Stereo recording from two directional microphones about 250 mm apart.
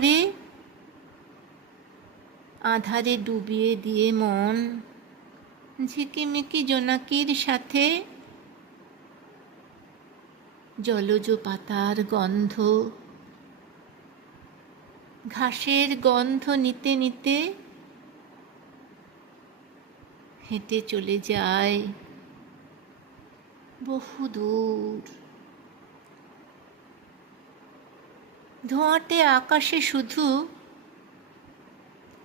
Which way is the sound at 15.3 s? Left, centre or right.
Right.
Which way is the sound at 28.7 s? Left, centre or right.
Right.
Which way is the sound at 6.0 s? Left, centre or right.
Right.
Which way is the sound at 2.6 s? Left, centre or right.
Right.